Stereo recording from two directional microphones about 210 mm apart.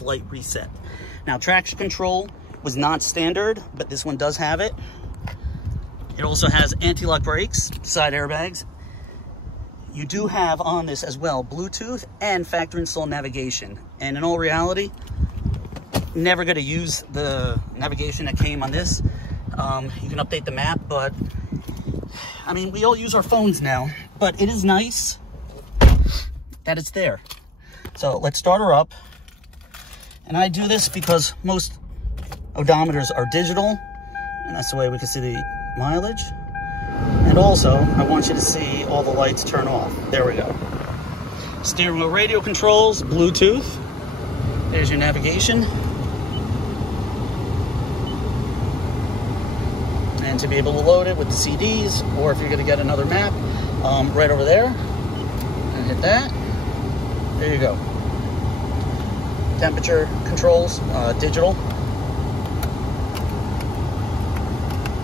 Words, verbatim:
light reset. Now, traction control was not standard, but this one does have it. It also has anti-lock brakes, side airbags. You do have on this as well Bluetooth and factory install navigation. And in all reality, never going to use the navigation that came on this. Um, you can update the map, but I mean, we all use our phones now, but it is nice that it's there. So let's start her up. And I do this because most odometers are digital, and that's the way we can see the mileage. And also, I want you to see all the lights turn off. There we go. Steering wheel radio controls, Bluetooth. There's your navigation. And to be able to load it with the C Ds, or if you're going to get another map, um, right over there. And hit that. There you go. Temperature controls, uh, digital.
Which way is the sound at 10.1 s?
15° left (ahead or behind).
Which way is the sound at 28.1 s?
10° left (ahead or behind).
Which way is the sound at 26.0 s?
20° left (ahead or behind).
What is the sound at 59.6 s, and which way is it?
Speech, 15° left (ahead or behind).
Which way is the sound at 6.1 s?
25° left (ahead or behind).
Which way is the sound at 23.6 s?
15° left (ahead or behind).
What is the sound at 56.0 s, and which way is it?
Speech, 20° left (ahead or behind).